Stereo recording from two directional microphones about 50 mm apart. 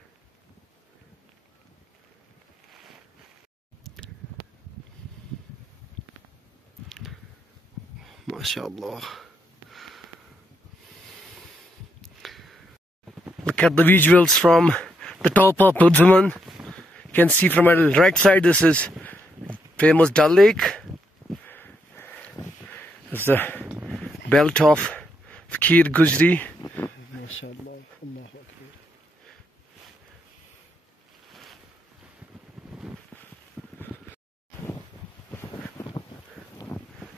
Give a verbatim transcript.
ما شاء الله. Look at the visuals from the top of Budhaman. You can see from my right side, this is famous Dal Lake. It's the belt of Fakir Gujri.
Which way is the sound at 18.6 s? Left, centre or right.
Left.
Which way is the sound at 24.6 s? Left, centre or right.
Centre.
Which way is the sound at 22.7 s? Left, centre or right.
Left.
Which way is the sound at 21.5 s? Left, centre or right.
Left.